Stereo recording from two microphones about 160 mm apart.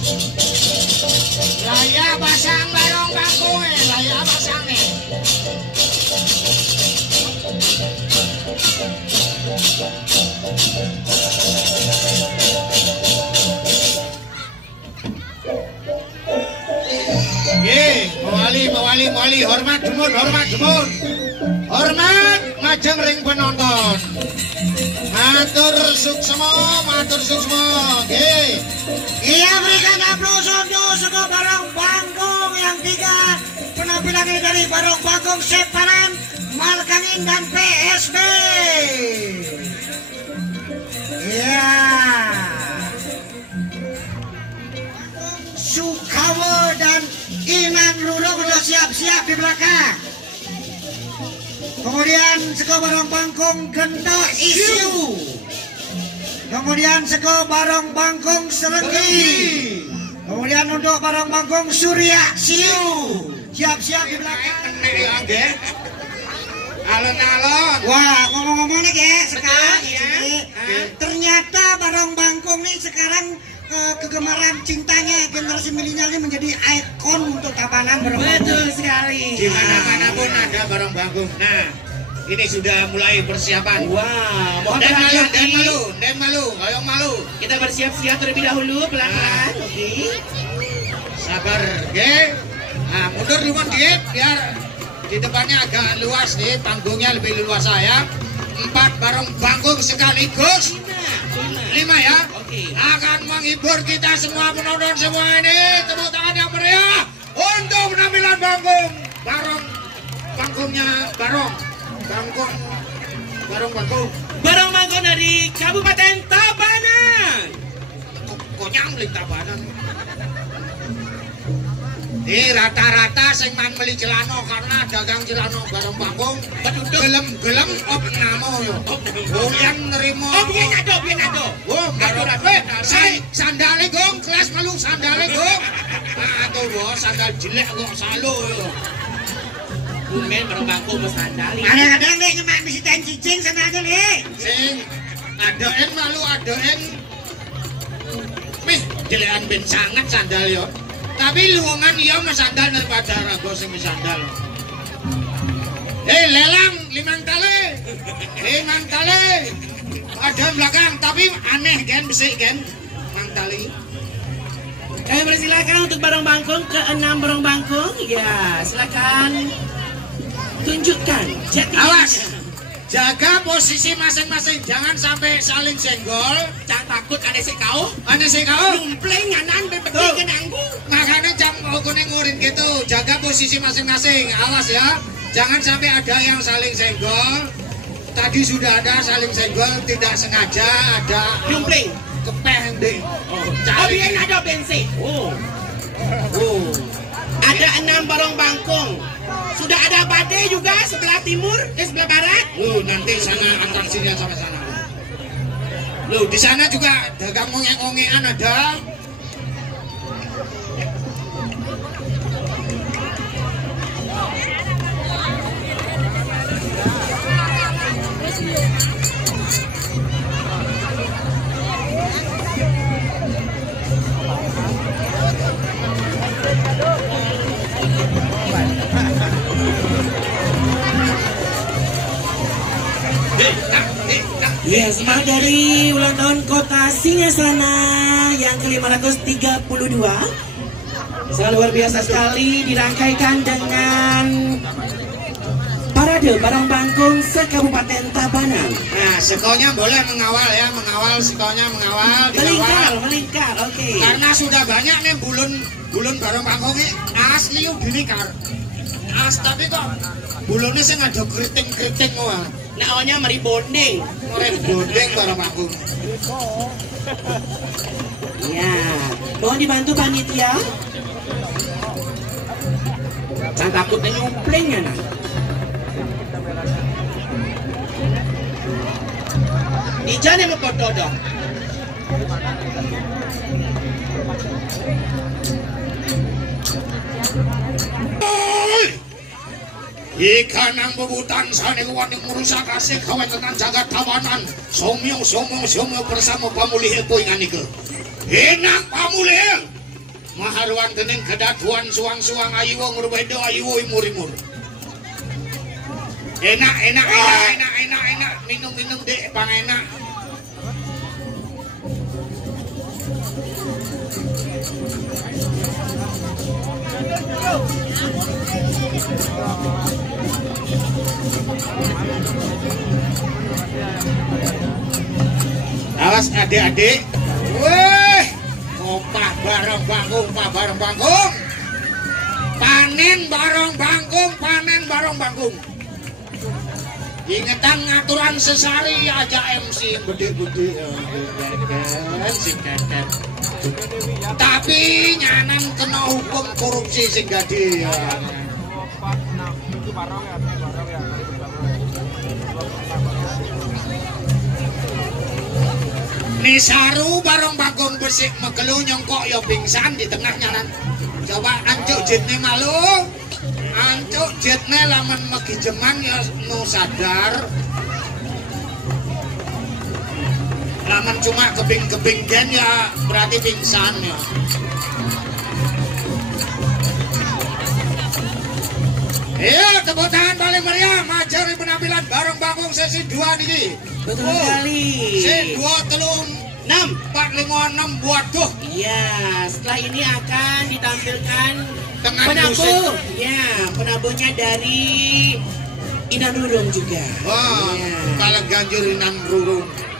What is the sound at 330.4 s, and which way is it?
Speech, 70° right (ahead or behind).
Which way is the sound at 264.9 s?
60° right (ahead or behind).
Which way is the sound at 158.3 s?
60° right (ahead or behind).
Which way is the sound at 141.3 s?
80° right.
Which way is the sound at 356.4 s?
65° right (ahead or behind).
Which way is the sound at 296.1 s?
65° right (ahead or behind).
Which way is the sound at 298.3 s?
70° right (ahead or behind).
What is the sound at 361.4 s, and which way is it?
Speech, 65° right (ahead or behind).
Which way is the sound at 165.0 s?
65° right (ahead or behind).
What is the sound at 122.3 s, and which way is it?
Speech, 90° right.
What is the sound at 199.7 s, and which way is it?
Speech, 60° right (ahead or behind).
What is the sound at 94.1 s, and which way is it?
A man's voice, 75° right (ahead or behind).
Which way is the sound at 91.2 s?
90° right.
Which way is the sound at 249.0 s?
60° right (ahead or behind).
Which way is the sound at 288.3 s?
65° right (ahead or behind).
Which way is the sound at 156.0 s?
70° right (ahead or behind).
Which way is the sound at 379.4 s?
70° right (ahead or behind).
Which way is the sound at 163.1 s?
60° right (ahead or behind).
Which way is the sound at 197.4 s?
60° right (ahead or behind).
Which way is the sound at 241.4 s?
65° right (ahead or behind).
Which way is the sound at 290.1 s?
65° right (ahead or behind).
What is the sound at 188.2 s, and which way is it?
Speech, 75° right (ahead or behind).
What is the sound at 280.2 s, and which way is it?
Speech, 90° right.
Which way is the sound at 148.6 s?
80° right.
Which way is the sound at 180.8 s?
65° right (ahead or behind).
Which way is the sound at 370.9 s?
60° right (ahead or behind).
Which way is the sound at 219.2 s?
65° right (ahead or behind).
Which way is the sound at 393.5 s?
60° right (ahead or behind).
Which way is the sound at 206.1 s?
65° right (ahead or behind).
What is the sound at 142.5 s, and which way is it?
A man's voice, 90° right.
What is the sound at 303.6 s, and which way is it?
Speech, 70° right (ahead or behind).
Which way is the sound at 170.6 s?
30° right (ahead or behind).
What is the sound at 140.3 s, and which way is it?
Speech, 75° right (ahead or behind).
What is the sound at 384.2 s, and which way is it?
Speech, 70° right (ahead or behind).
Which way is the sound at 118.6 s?
90° right.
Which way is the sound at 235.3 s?
40° right (ahead or behind).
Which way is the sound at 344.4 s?
70° right (ahead or behind).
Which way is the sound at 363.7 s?
65° right (ahead or behind).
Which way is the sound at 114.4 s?
85° right.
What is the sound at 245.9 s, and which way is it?
A man's voice, 65° right (ahead or behind).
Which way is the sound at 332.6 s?
65° right (ahead or behind).